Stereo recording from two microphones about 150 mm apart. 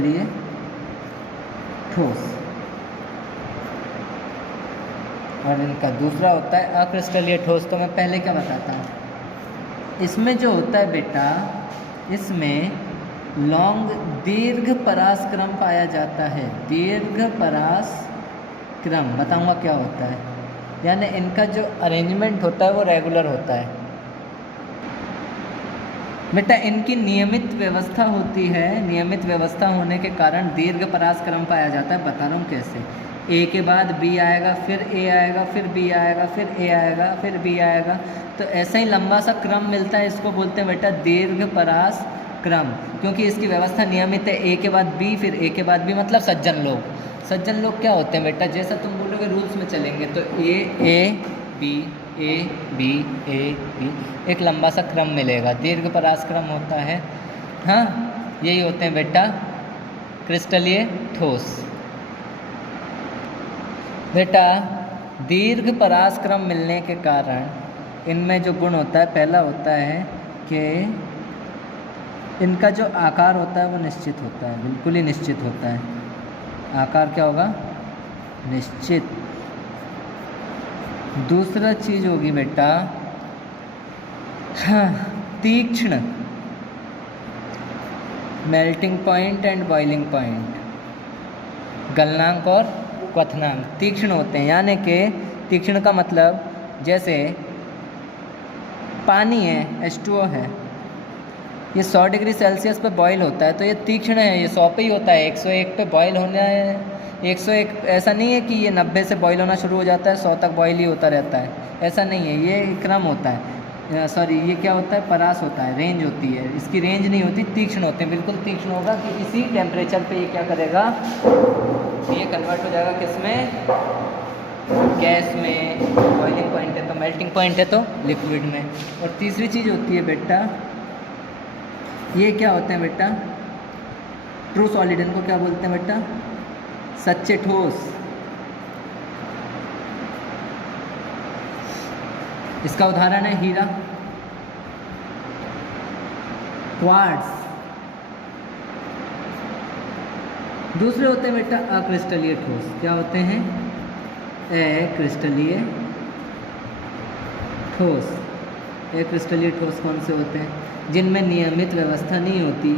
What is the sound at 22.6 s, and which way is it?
A man's voice, 55° left (ahead or behind).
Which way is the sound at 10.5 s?
65° left (ahead or behind).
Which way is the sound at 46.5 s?
90° left.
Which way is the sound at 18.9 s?
55° left (ahead or behind).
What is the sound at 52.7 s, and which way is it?
Speech, 90° left.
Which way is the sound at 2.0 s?
65° left (ahead or behind).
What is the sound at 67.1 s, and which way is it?
A woman's voice, 90° left.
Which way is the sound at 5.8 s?
60° left (ahead or behind).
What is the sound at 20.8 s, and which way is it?
A woman's voice, 60° left (ahead or behind).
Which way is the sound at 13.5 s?
55° left (ahead or behind).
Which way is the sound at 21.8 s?
45° left (ahead or behind).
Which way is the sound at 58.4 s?
90° left.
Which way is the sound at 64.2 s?
75° left (ahead or behind).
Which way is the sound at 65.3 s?
90° left.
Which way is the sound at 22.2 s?
25° left (ahead or behind).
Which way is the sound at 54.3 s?
85° left.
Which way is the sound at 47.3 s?
90° left.